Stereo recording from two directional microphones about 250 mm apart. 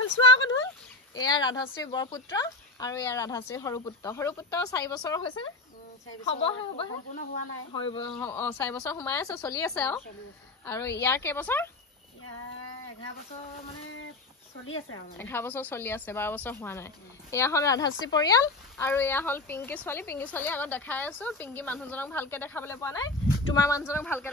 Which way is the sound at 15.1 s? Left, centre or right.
Centre.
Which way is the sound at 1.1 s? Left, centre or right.
Centre.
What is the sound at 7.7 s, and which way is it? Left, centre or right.
Speech, centre.